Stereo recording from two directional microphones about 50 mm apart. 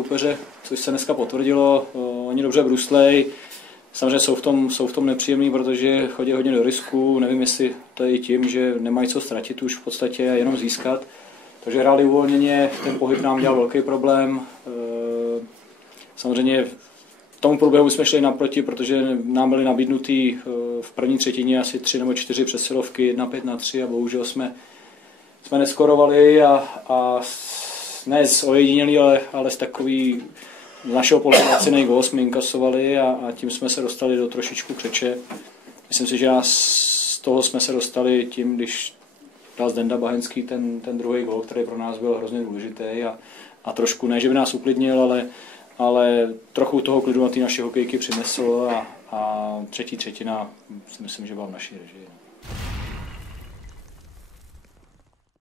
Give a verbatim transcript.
Soupeře, což se dneska potvrdilo, oni dobře bruslej, samozřejmě jsou v tom, jsou v tom nepříjemný, protože chodí hodně do risku, nevím, jestli to je tím, že nemají co ztratit už v podstatě a jenom získat. Takže hráli uvolněně, ten pohyb nám dělal velký problém. Samozřejmě tomu průběhu jsme šli naproti, protože nám byly nabídnutý v první třetině asi tři nebo čtyři přesilovky, jedna pět na tři a bohužel jsme, jsme neskorovali a, a ne z ojedinělý, ale, ale z takový z našeho pohledu cený gól jsme inkasovali a, a tím jsme se dostali do trošičku křeče. Myslím si, že z toho jsme se dostali tím, když dal Zdenda Bahenský ten, ten druhý gól, který pro nás byl hrozně důležitý a, a trošku, ne, že by nás uklidnil, ale, ale trochu toho klidu na ty naše hokejky přinesl a, a třetí třetina si myslím, že byla v naší režii.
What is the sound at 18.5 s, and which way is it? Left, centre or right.
Speech, left.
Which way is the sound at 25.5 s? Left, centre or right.
Left.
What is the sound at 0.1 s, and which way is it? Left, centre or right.
Speech, left.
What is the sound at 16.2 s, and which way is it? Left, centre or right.
Speech, left.